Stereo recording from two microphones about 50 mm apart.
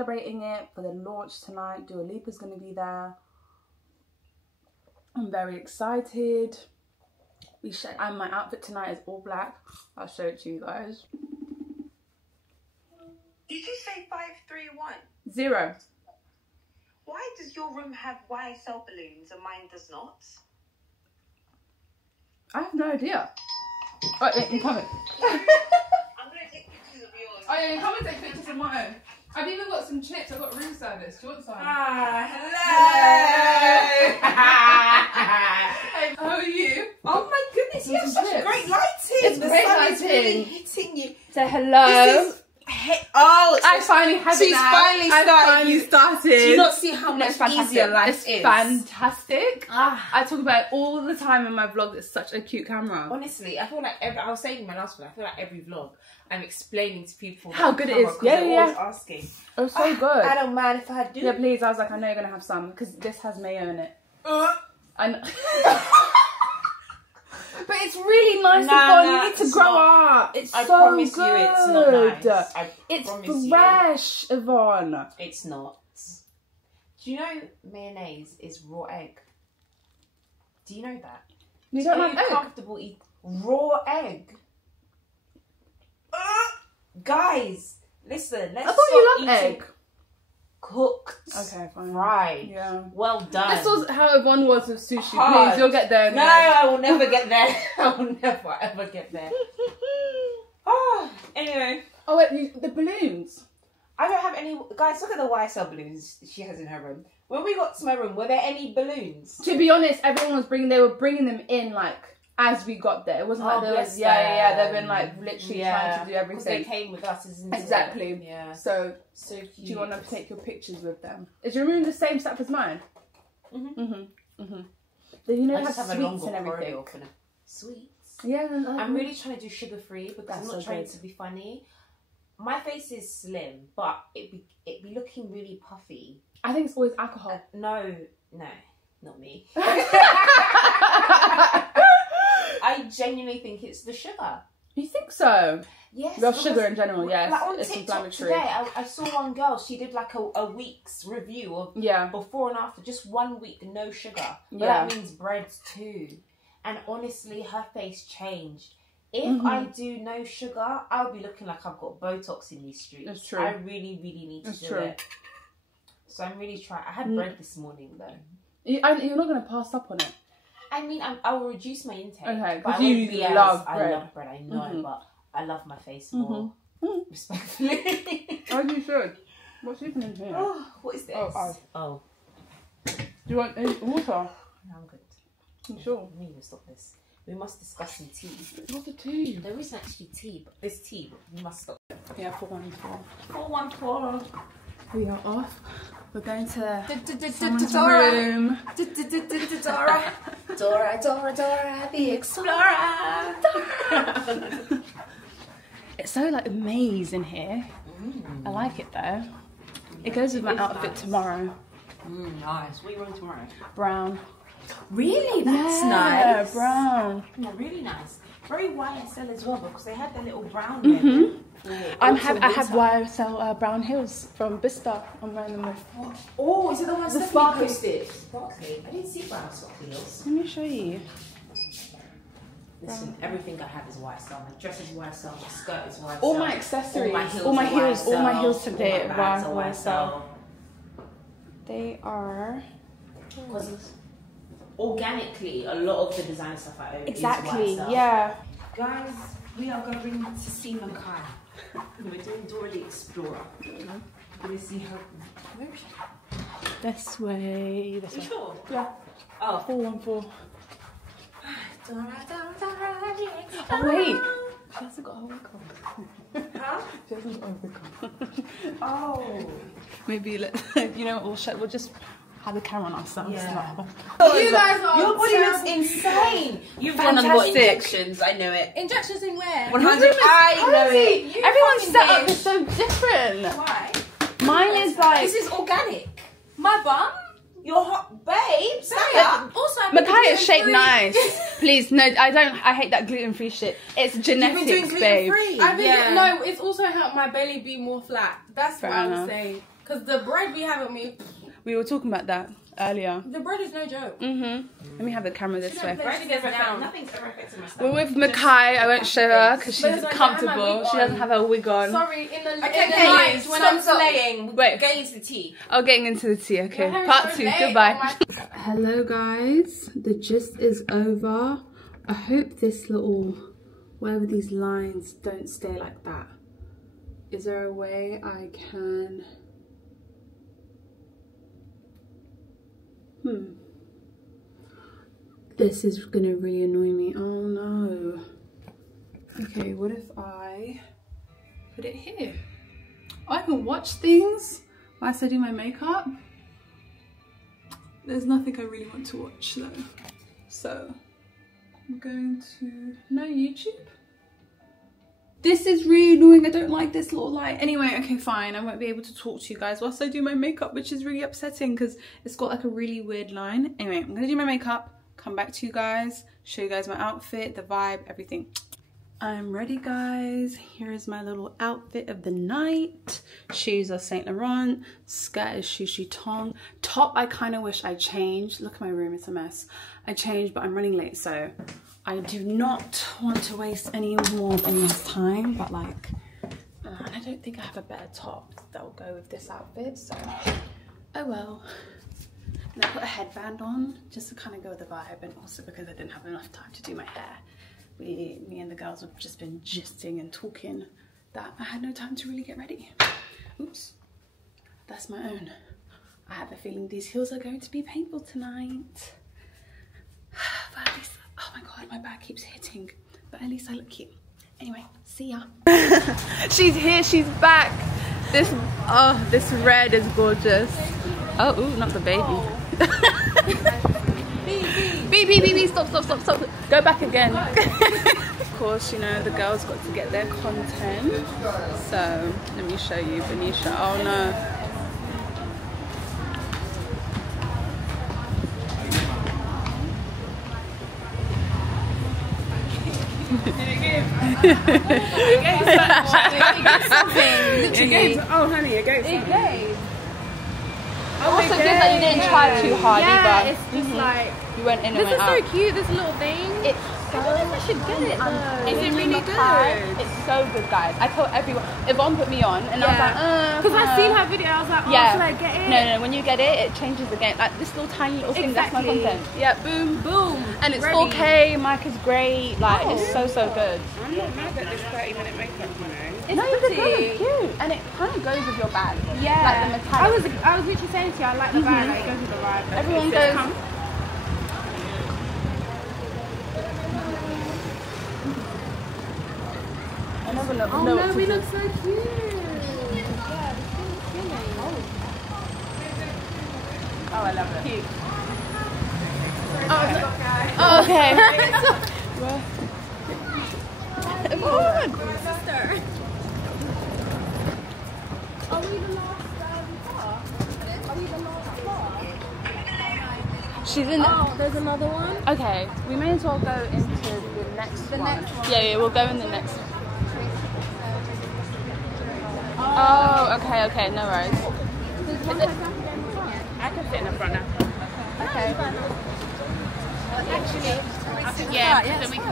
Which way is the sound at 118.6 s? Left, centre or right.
Right.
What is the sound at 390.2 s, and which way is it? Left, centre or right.
Speech, right.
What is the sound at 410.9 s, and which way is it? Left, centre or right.
Music, centre.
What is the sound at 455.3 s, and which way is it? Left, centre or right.
Speech, centre.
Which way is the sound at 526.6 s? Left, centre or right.
Centre.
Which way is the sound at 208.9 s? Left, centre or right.
Centre.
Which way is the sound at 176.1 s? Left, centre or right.
Centre.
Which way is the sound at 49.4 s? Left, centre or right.
Right.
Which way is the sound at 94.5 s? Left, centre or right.
Right.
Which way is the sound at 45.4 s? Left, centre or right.
Right.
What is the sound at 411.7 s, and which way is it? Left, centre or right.
A woman's voice, centre.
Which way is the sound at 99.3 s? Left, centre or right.
Right.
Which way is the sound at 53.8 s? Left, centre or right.
Left.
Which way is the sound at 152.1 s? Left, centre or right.
Left.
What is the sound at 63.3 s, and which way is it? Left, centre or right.
Speech, right.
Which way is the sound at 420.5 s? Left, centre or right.
Left.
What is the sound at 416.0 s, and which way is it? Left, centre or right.
Speech, right.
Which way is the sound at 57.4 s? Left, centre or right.
Centre.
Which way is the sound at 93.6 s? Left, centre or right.
Right.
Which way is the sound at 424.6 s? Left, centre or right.
Right.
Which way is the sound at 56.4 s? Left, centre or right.
Left.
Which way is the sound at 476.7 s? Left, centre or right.
Left.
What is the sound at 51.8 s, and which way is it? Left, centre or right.
Speech, right.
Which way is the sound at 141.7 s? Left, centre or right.
Right.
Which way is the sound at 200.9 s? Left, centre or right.
Centre.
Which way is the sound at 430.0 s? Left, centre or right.
Centre.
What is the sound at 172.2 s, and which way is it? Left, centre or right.
A woman's voice, right.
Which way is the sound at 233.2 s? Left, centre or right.
Left.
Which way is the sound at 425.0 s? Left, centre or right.
Right.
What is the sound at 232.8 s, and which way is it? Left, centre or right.
A woman's voice, left.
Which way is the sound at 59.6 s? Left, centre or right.
Right.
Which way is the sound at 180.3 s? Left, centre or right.
Centre.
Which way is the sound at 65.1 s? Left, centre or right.
Right.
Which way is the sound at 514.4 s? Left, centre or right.
Right.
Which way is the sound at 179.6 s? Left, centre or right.
Right.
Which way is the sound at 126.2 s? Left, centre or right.
Right.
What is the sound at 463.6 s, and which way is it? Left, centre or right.
Speech, right.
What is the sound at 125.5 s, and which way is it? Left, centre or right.
A woman's voice, right.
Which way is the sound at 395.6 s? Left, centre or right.
Centre.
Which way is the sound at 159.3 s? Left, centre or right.
Right.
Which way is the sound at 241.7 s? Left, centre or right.
Centre.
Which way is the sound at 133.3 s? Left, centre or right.
Centre.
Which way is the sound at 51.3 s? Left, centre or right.
Right.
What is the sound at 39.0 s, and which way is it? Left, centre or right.
A woman's voice, left.